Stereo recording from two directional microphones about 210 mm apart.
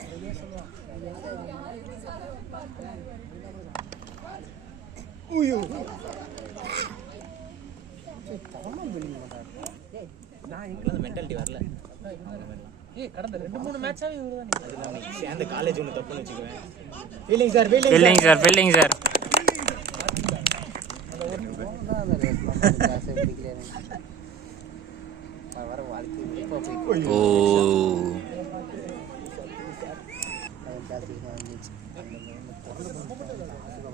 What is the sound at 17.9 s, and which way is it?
Speech, 5° left (ahead or behind).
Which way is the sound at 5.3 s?
50° right (ahead or behind).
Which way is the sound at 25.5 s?
45° right (ahead or behind).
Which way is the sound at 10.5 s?
50° right (ahead or behind).